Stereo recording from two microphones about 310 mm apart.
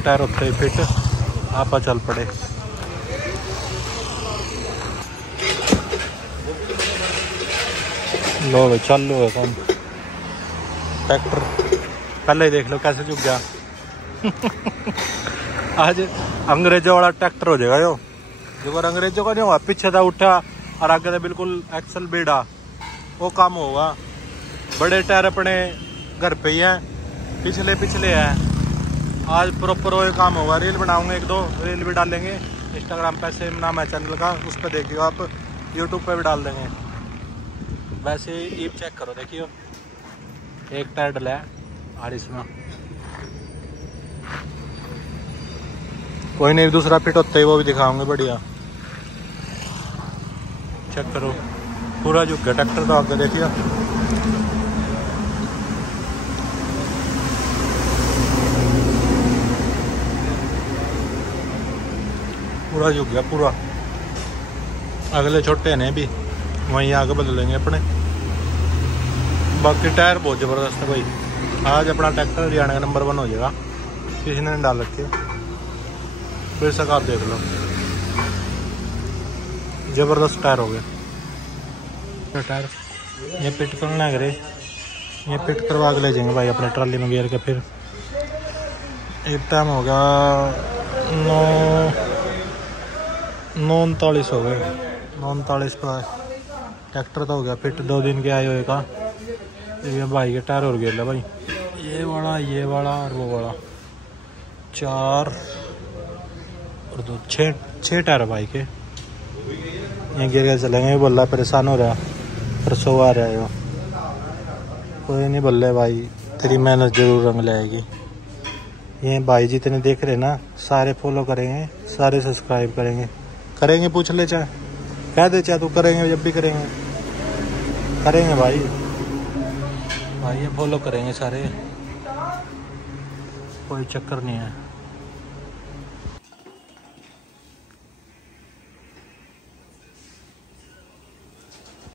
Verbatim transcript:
Tyre उत्ते fit आप चल पड़े। लो भाई चालू है काम। ट्रैक्टर पहले ही देख लो कैसे झुक गया। आज अंग्रेजों वाला ट्रैक्टर हो जाएगा यो, जो अंग्रेजों का नहीं हुआ, पीछे था उठा और आगे था बिल्कुल एक्सल बेड़ा, वो काम होगा। बड़े टायर अपने घर पे ही हैं, पिछले पिछले हैं। आज प्रॉपर वो काम होगा। रील बनाऊंगे, एक दो रील भी डालेंगे इंस्टाग्राम पे, सेम नाम है चैनल का, उस पर देखिएगा आप। यूट्यूब पे भी डाल देंगे। वैसे ईप चेक करो, देखियो एक टायर डला है और इसमें कोई नहीं, दूसरा फिट होता है वो भी दिखाऊंगे। बढ़िया चेक करो, पूरा जो ट्रैक्टर तो आगे देखिए। पूरा झुक गया पूरा। अगले छोटे ने भी वहीं आगे बदलेंगे अपने। बाकी टायर बहुत ज़बरदस्त है भाई। आज अपना ट्रैक्टर हरियाणा का नंबर वन हो जाएगा। किसी ने डाल रखे, फिर से आप देख लो, ज़बरदस्त टायर हो गए। टायर ये पिट करना है, ये पिट करवा के ले जाएंगे भाई अपने ट्राली में घेर के। फिर एक टाइम होगा नौ नौ उनतालीस हो गए, नौ उनतालीस पर ट्रैक्टर तो हो गया फिट। दो दिन के आए हुए का ये भाई के टायर और गेला भाई, ये वाला ये वाला और वो वाला, चार और दो छः छः टायर भाई के। ये गिर के चलेंगे, बोला परेशान हो रहा, परसों आ रहा है वो। कोई नहीं बोले भाई, तेरी मेहनत जरूर रंग लाएगी। ये भाई जितने देख रहे ना, सारे फॉलो करेंगे, सारे सब्सक्राइब करेंगे करेंगे पूछ ले चाहे, कह दे चाहे तू करेंगे, जब भी करेंगे करेंगे भाई। भाई ये फॉलो करेंगे सारे, कोई चक्कर नहीं है।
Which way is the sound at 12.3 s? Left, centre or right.
Centre.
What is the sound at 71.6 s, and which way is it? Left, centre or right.
A man's voice, centre.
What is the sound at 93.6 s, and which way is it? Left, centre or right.
Speech, centre.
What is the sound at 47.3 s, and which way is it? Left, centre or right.
Speech, centre.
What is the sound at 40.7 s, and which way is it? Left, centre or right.
Speech, centre.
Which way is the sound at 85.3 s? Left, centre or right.
Centre.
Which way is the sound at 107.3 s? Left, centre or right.
Centre.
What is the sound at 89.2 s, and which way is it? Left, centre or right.
A man's voice, centre.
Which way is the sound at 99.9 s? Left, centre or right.
Centre.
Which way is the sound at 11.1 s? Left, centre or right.
Centre.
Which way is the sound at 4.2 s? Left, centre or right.
Left.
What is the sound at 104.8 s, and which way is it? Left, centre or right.
A man's voice, centre.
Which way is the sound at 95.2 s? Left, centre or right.
Centre.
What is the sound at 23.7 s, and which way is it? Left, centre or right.
Speech, centre.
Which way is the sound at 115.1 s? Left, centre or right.
Centre.